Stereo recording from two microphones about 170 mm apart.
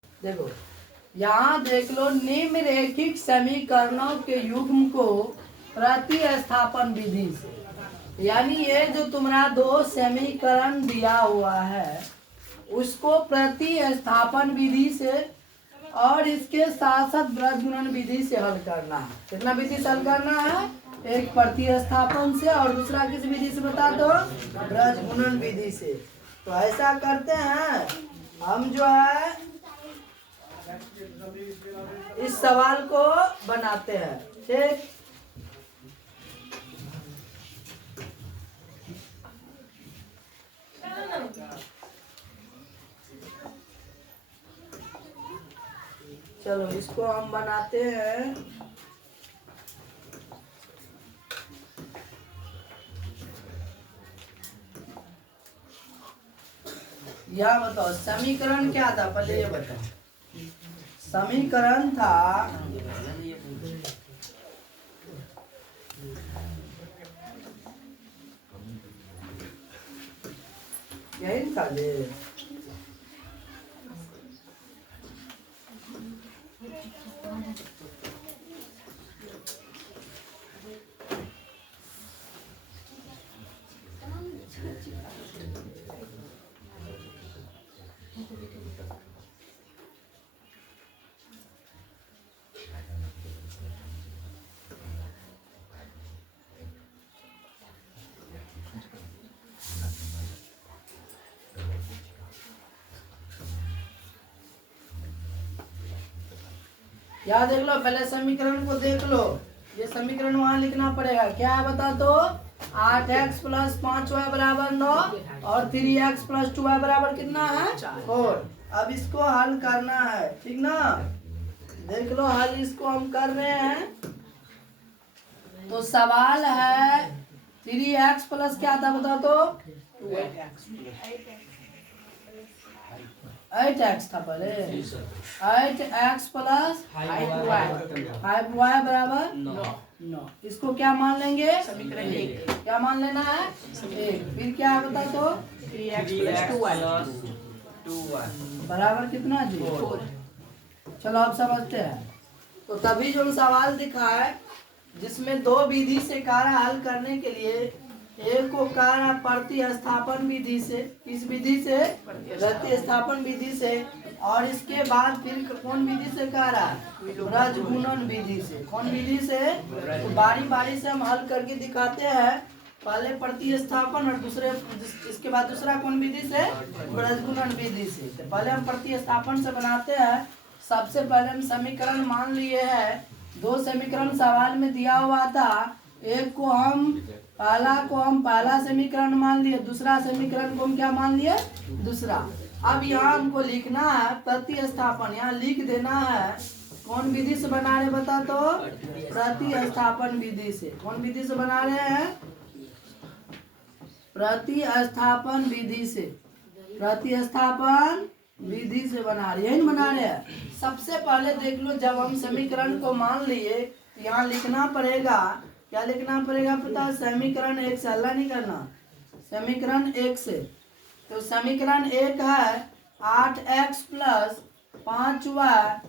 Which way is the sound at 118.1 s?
15° left (ahead or behind).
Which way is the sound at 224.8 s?
20° left (ahead or behind).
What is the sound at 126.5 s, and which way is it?
Speech, 20° left (ahead or behind).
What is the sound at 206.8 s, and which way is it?
A woman's voice, 15° left (ahead or behind).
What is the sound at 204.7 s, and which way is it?
A woman's voice, 20° left (ahead or behind).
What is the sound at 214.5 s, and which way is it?
A woman's voice, 20° left (ahead or behind).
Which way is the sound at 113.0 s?
15° left (ahead or behind).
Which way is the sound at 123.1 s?
15° left (ahead or behind).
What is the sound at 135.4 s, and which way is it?
Speech, 25° left (ahead or behind).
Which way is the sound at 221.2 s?
20° left (ahead or behind).